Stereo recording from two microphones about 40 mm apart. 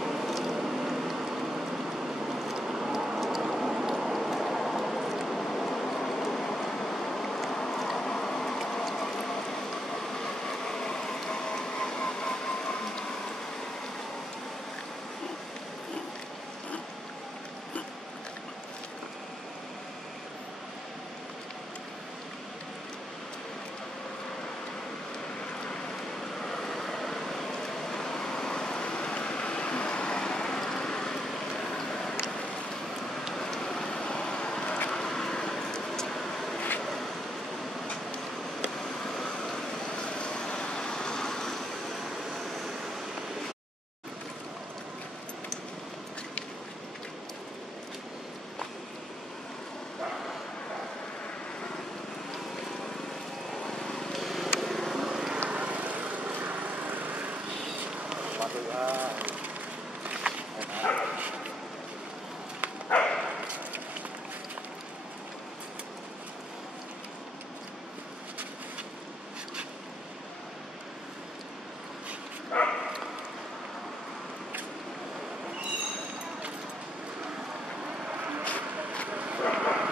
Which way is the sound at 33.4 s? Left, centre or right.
Centre.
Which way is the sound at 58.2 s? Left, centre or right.
Right.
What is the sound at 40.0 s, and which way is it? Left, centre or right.
Vehicle, left.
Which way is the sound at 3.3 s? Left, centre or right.
Centre.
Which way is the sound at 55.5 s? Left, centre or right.
Right.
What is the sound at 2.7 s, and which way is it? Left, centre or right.
Vehicle, centre.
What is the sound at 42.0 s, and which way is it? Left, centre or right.
Vehicle, centre.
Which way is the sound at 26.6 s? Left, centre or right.
Centre.